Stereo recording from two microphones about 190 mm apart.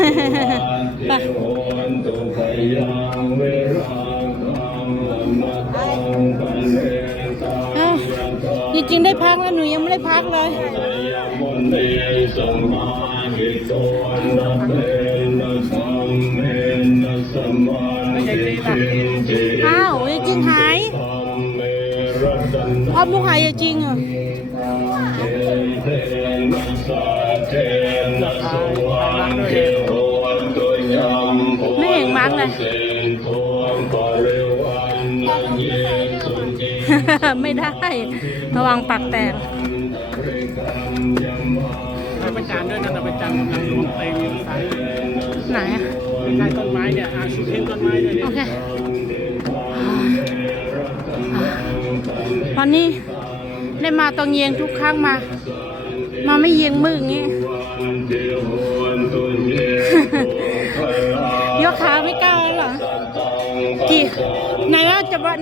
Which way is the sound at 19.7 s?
10° right (ahead or behind).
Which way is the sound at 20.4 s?
15° right (ahead or behind).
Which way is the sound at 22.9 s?
25° right (ahead or behind).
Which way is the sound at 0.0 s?
15° right (ahead or behind).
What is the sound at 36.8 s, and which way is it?
A woman's voice, 10° left (ahead or behind).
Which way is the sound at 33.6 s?
35° left (ahead or behind).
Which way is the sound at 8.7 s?
25° right (ahead or behind).